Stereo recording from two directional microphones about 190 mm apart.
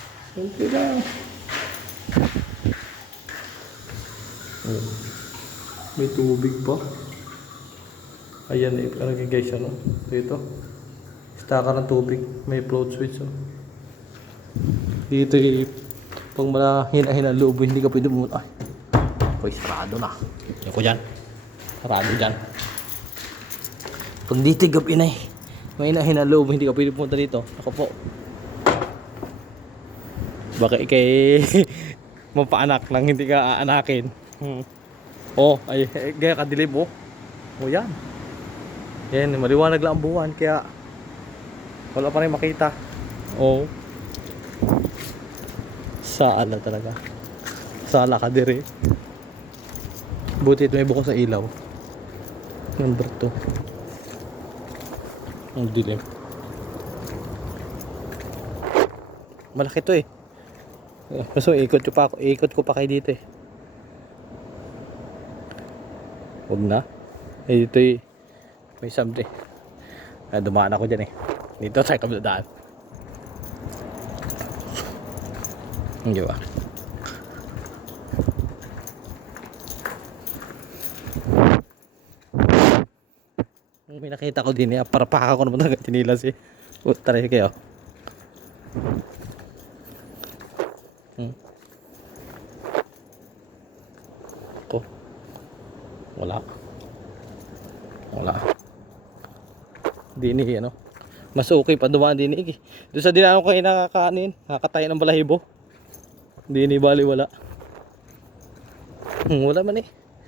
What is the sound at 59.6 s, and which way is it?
Speech, 45° right (ahead or behind).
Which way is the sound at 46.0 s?
35° right (ahead or behind).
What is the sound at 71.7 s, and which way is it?
Speech, 50° right (ahead or behind).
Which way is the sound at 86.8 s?
45° right (ahead or behind).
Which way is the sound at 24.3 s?
15° right (ahead or behind).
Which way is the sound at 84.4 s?
50° right (ahead or behind).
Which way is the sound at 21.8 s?
25° right (ahead or behind).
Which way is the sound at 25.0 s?
30° right (ahead or behind).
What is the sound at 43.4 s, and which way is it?
Speech, 30° right (ahead or behind).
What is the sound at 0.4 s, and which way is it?
Speech, 40° right (ahead or behind).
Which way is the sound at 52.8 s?
55° right (ahead or behind).